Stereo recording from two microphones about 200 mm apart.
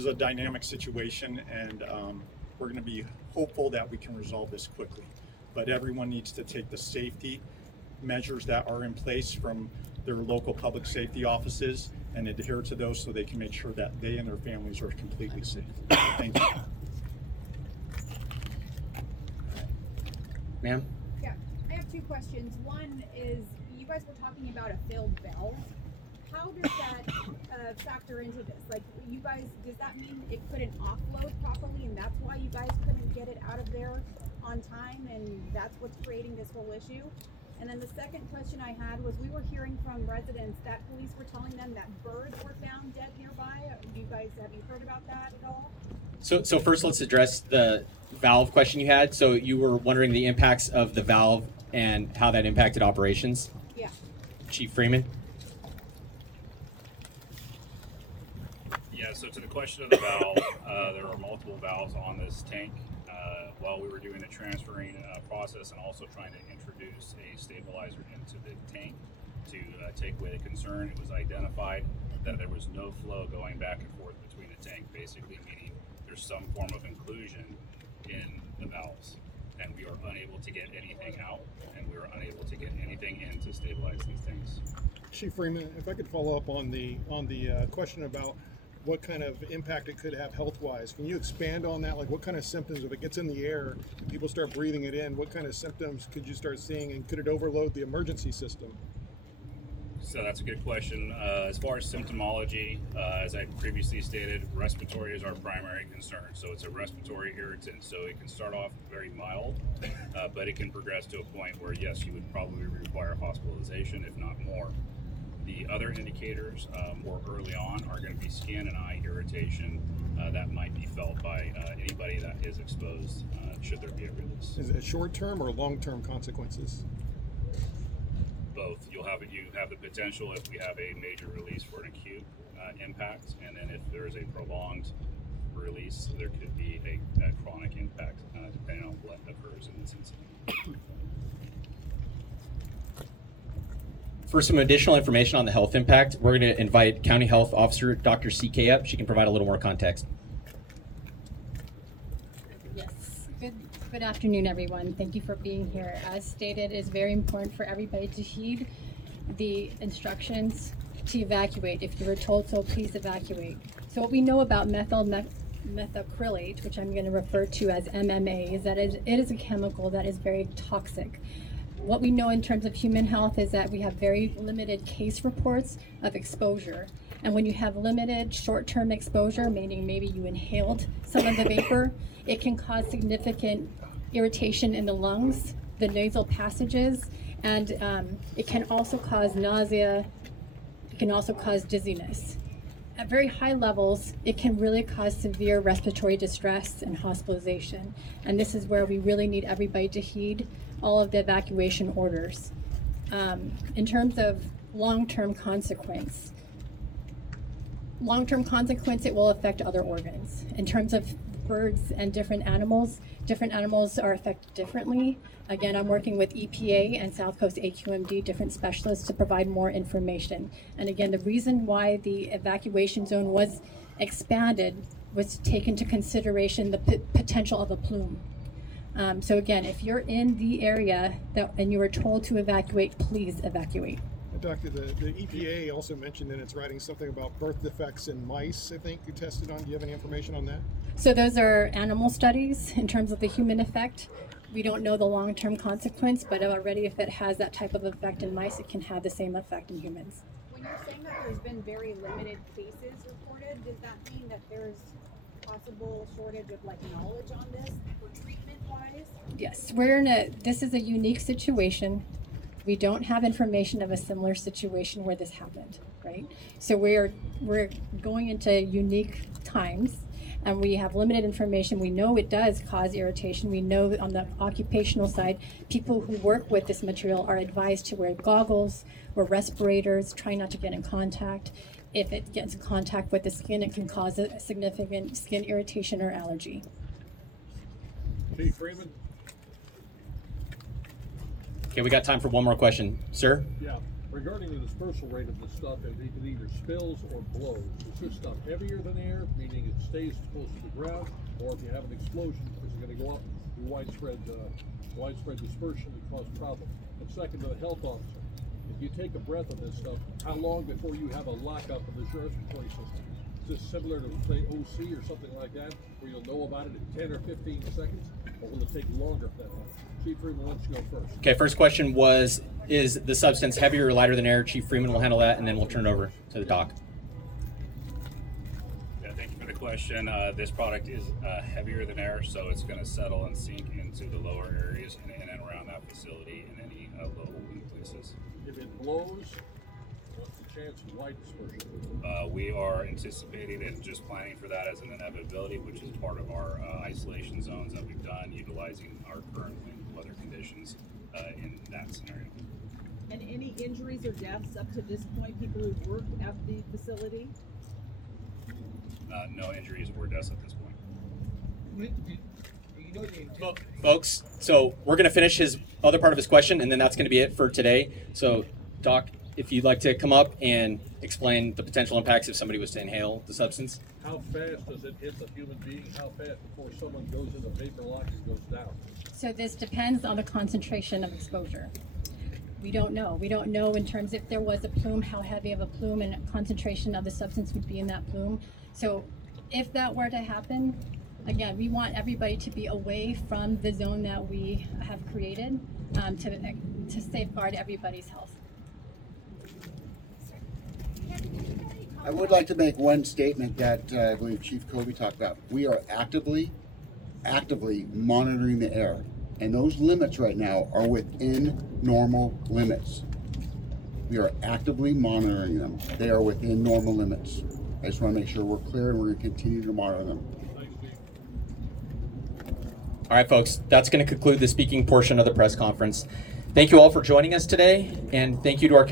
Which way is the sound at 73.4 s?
50° right (ahead or behind).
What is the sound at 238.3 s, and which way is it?
Speech, 50° left (ahead or behind).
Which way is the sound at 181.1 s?
40° right (ahead or behind).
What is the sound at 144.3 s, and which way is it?
Speech, 50° right (ahead or behind).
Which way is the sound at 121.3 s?
50° right (ahead or behind).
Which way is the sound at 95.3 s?
55° left (ahead or behind).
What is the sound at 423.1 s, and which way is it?
Speech, 50° right (ahead or behind).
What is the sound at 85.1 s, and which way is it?
Speech, 55° left (ahead or behind).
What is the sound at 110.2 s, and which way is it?
Speech, 50° right (ahead or behind).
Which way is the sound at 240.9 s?
50° right (ahead or behind).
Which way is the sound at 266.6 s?
50° right (ahead or behind).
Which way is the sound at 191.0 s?
50° right (ahead or behind).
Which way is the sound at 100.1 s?
55° right (ahead or behind).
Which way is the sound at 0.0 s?
50° right (ahead or behind).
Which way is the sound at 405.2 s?
50° right (ahead or behind).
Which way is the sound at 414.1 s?
50° right (ahead or behind).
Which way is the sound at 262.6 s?
50° right (ahead or behind).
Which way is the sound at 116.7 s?
40° right (ahead or behind).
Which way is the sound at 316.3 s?
60° left (ahead or behind).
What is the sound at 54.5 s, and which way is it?
Speech, 50° right (ahead or behind).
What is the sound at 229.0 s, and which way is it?
A woman's voice, 50° right (ahead or behind).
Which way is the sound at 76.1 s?
50° right (ahead or behind).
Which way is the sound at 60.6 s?
50° right (ahead or behind).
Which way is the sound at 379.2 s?
50° right (ahead or behind).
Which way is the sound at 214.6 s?
50° right (ahead or behind).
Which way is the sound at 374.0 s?
60° left (ahead or behind).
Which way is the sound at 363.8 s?
50° right (ahead or behind).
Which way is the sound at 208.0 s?
50° right (ahead or behind).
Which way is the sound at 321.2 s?
50° right (ahead or behind).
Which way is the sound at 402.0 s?
50° right (ahead or behind).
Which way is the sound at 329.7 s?
50° right (ahead or behind).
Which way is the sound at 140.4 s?
40° right (ahead or behind).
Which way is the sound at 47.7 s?
50° right (ahead or behind).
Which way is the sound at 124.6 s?
50° left (ahead or behind).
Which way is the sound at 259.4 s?
50° right (ahead or behind).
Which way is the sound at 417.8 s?
50° right (ahead or behind).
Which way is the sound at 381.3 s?
50° right (ahead or behind).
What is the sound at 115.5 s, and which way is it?
Speech, 50° right (ahead or behind).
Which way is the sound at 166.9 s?
50° right (ahead or behind).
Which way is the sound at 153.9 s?
50° right (ahead or behind).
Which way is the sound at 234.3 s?
50° left (ahead or behind).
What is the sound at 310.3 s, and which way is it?
Speech, 60° left (ahead or behind).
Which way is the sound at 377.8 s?
55° left (ahead or behind).